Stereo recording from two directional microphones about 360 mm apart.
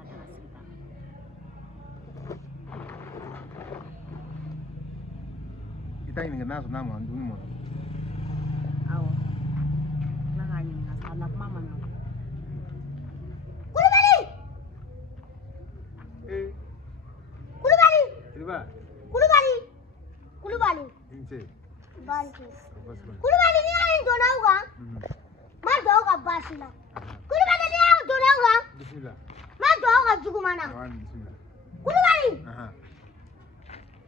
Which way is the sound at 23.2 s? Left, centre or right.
Centre.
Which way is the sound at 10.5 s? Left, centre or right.
Centre.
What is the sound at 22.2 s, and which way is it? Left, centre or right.
Speech, centre.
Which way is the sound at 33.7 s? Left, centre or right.
Centre.